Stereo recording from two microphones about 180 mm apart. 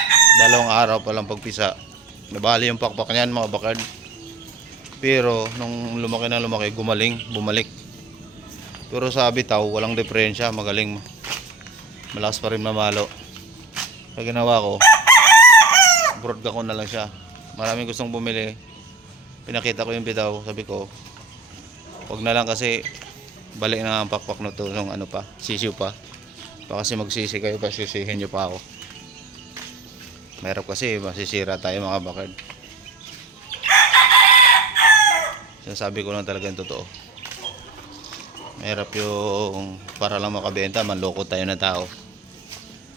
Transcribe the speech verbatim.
Dalawang araw pa lang pagpisa. Nabali yung pakpak niyan mga bakard. Pero nung lumaki na lumaki, gumaling, bumalik. Pero sa bitaw, walang diferensya, magaling. Malakas pa rin mamalo. Kaya ginawa ko, broadcast ko na lang siya. Maraming gustong bumili. Pinakita ko yung bitaw, sabi ko, wag na lang kasi balik na ang pakpak na to nung ano pa, sisiw pa. Baka kasi magsisi kayo, pa sisihin nyo pa ako. Mahirap kasi masisira tayo mga bakard. Sinasabi ko lang talaga yung totoo. Mahirap yung para lang makabenta, manloko tayo na tao.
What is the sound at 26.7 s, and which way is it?
Speech, centre (ahead or behind).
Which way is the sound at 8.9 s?
Centre (ahead or behind).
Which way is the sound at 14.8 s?
20° left (ahead or behind).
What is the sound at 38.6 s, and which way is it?
Speech, 10° right (ahead or behind).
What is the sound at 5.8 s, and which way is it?
Speech, 5° right (ahead or behind).